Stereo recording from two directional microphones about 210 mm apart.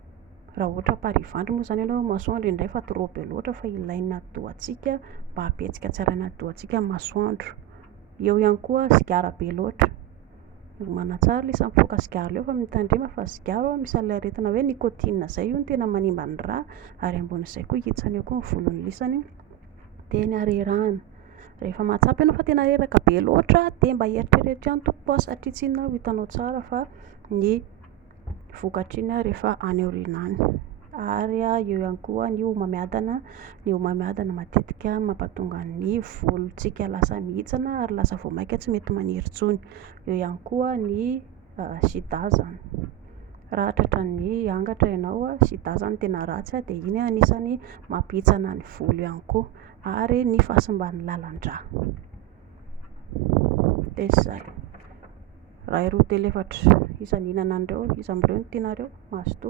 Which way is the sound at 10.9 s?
45° right (ahead or behind).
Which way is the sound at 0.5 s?
45° right (ahead or behind).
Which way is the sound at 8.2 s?
40° right (ahead or behind).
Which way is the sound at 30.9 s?
40° right (ahead or behind).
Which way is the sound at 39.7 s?
40° right (ahead or behind).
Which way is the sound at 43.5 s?
45° right (ahead or behind).